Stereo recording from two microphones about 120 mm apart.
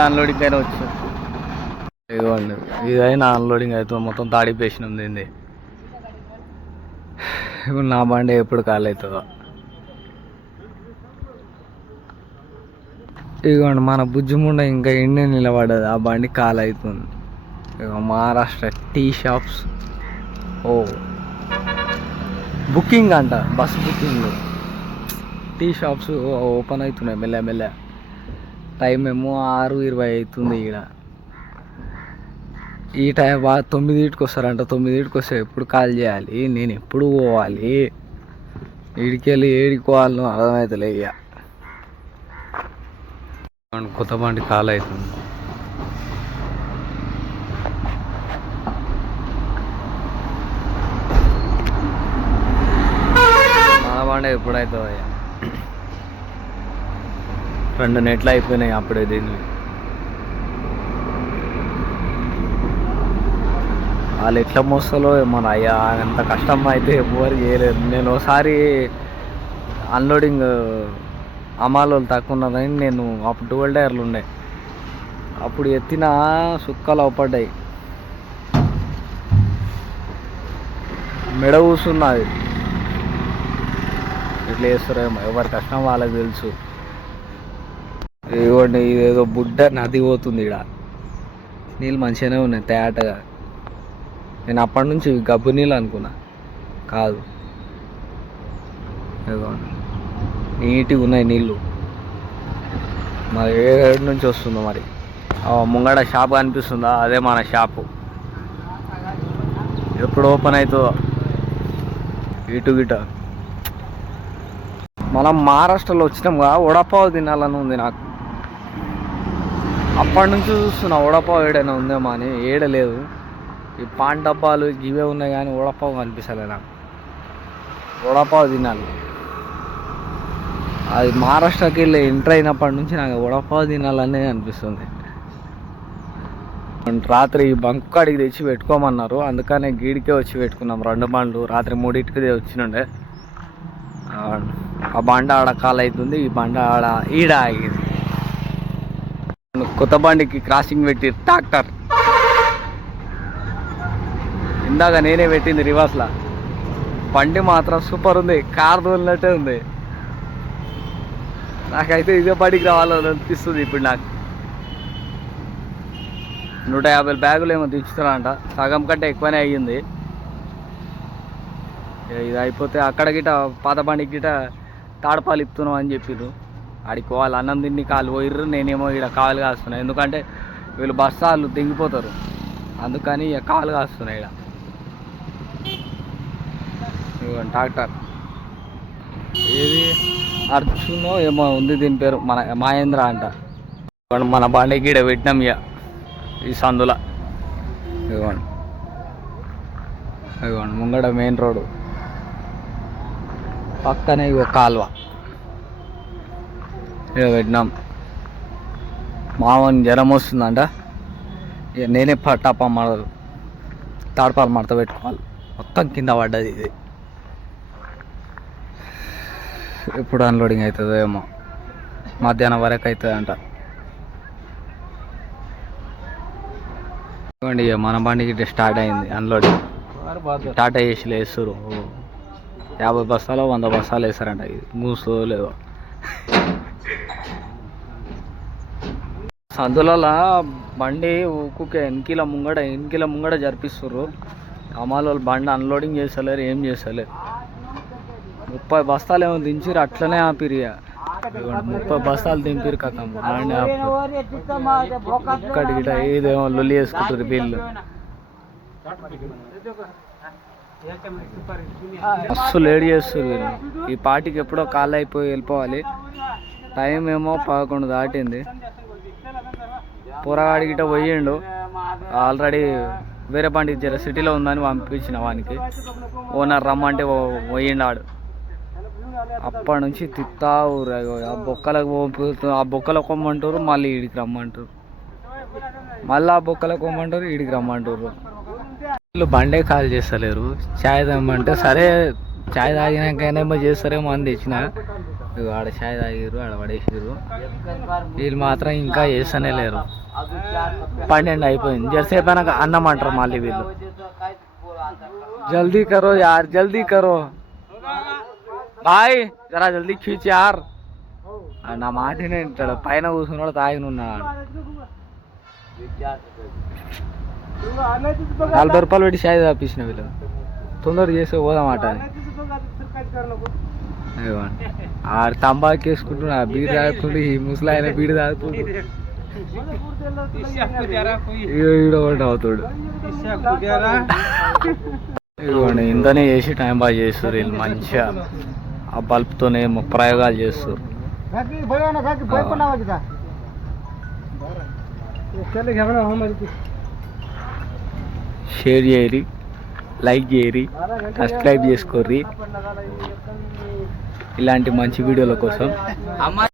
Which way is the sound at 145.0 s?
5° left (ahead or behind).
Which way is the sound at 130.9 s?
Centre (ahead or behind).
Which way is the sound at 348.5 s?
5° left (ahead or behind).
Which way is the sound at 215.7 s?
Centre (ahead or behind).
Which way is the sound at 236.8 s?
Centre (ahead or behind).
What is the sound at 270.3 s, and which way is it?
A man's voice, 5° left (ahead or behind).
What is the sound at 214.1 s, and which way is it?
Speech, 15° right (ahead or behind).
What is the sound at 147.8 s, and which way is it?
Vehicle, 90° left.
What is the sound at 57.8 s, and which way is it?
Speech, 5° right (ahead or behind).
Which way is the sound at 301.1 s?
Centre (ahead or behind).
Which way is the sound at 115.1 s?
5° right (ahead or behind).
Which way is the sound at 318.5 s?
5° right (ahead or behind).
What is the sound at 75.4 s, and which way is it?
Speech, 5° left (ahead or behind).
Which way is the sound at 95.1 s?
10° right (ahead or behind).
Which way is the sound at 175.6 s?
15° right (ahead or behind).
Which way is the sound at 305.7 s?
Centre (ahead or behind).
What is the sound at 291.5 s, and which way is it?
Speech, 15° right (ahead or behind).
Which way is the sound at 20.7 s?
75° right (ahead or behind).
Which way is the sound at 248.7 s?
5° right (ahead or behind).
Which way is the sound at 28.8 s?
Centre (ahead or behind).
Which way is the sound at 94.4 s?
10° right (ahead or behind).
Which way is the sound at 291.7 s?
5° right (ahead or behind).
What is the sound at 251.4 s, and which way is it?
Speech, 15° right (ahead or behind).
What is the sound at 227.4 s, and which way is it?
Speech, 5° right (ahead or behind).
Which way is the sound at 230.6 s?
5° left (ahead or behind).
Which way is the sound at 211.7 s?
10° right (ahead or behind).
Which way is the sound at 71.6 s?
5° right (ahead or behind).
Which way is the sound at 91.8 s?
5° right (ahead or behind).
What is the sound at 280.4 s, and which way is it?
Speech, 10° left (ahead or behind).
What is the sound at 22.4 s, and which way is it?
Vehicle, 60° right (ahead or behind).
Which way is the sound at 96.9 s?
10° right (ahead or behind).